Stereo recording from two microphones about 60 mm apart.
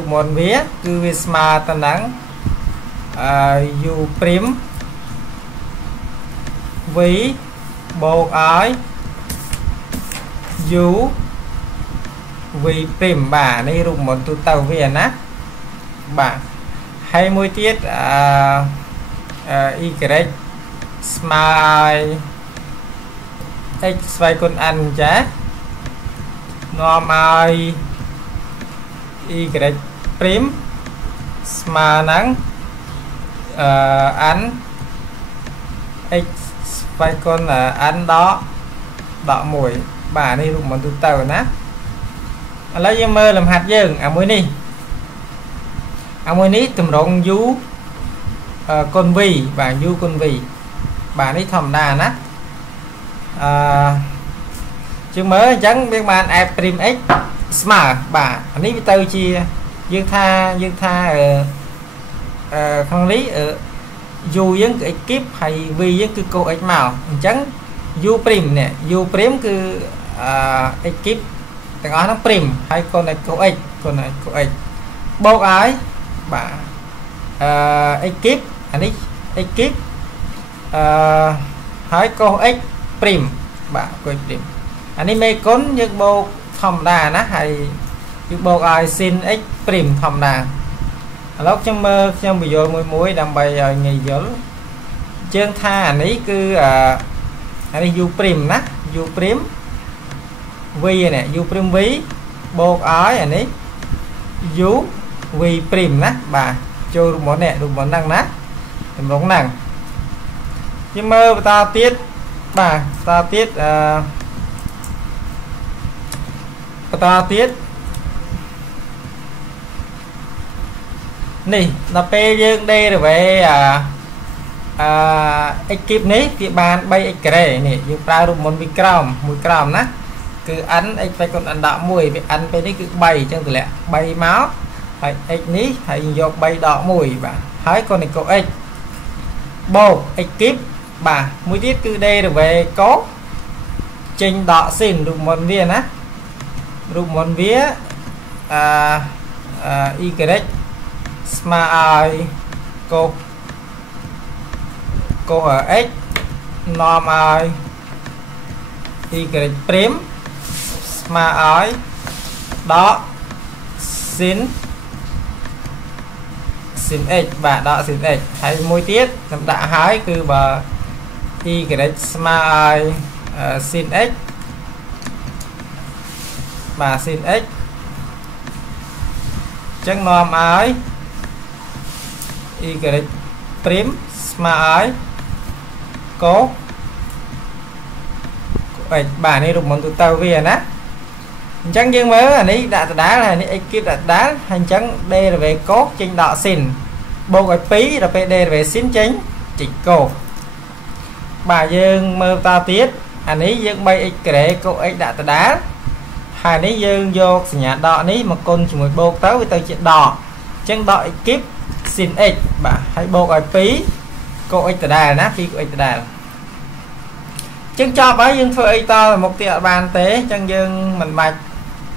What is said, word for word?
một vía cứ vi mà ta nắng u prim với bộ ái u vì prim bà này rụng một tụ tàu viên á bà hay mối tiết y smile x vài con ăn chá normal y prim smile nắng ăn x vài con là ăn đó đọ mũi bà đi rụng một tụ tàu nát lấy dương mơ làm hạt dương à mũi đi à mũi ní tùm rộng dú con vi và du con vi bà ấy thầm đà nát à, chứ mới chẳng biết bạn f prim x smart bà anh ấy tư chia dương tha dương tha ở uh, không lý ở dù với cái kiếp hay vì với cái cô x màu chẳng du prim nè du prim cứ uh, x kiếp từng nó prim hay con này cô x con này cô x bộ ái bà uh, x kiếp anh ấy x kiếp uh, hỏi cô x prim bà cô prim anh ấy mê cốn những bộ thầm đà nó hay những bộ ai xin x prim thầm đà lúc trong mơ trong bây giờ mùi muối đầm bày ngày dở chân tha anh ấy cứ uh, anh ấy du prim nát du prim vi này du prim ví bộ ái anh ấy du vi prim nát bà cho món nè được món năng nát món năng nhưng mơ ta tiết bà ta tiết uh, ta tiết nè là p dương đây rồi về à à ekip này thì bàn bay x này dùng ra được một micron một gram nè cứ ăn x phải còn ăn đạo mùi về ănไปđấy cứ bay chẳng từ lẽ bay máu hay x ní hay dọc bay đỏ mùi và hái con này cậu x bồ ekip bà mũi tiết cứ đây rồi về có trình đỏ xin được một viên á được một vía à, à, y smile cô cô ở x normal y prim smile đó xin xin x và đó xin x hay môi tiết làm đã hái cứ bà y smile uh, xin x bà xin x chẳng nom ái y prim smile có bà này được một tụ tàu về á chẳng dương mới là ní đã đá là ní ekip đã đá hành chẳng đây là về cốt trên đọ xin bộ cái phí là pd về xin chính chỉ cổ bà dương mơ ta tiết anh ấy dương bay x kể cô ấy đã đá hai ní dương vô nhà đọ ní một con chỉ một bộ tới với tờ chuyện đỏ chân đọ ekip xin x bà hãy bộ cái phí cô ấy đá nát khi cô ấy đá chân cho bái dương phơi to là một tiệm bàn tế chân dương mình mạch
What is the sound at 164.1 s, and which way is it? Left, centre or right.
Speech, centre.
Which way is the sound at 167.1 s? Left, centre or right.
Centre.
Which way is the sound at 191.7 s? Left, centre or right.
Left.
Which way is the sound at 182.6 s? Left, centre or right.
Centre.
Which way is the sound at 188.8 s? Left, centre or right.
Centre.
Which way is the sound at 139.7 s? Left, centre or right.
Centre.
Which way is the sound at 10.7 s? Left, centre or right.
Centre.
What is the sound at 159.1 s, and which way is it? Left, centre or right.
Speech, centre.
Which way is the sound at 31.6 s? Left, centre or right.
Centre.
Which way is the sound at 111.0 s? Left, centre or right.
Centre.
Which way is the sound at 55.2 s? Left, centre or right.
Centre.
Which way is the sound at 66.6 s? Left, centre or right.
Centre.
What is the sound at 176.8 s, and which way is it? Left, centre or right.
Speech, centre.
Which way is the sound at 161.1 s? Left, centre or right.
Centre.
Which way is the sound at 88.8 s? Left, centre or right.
Centre.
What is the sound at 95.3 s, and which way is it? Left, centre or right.
A man's voice, centre.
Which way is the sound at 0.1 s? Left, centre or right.
Centre.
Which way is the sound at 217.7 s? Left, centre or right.
Centre.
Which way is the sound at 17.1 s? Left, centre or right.
Centre.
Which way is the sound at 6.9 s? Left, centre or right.
Centre.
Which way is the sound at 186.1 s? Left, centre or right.
Centre.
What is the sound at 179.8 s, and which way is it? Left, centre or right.
A woman's voice, centre.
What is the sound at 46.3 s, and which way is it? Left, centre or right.
Speech, centre.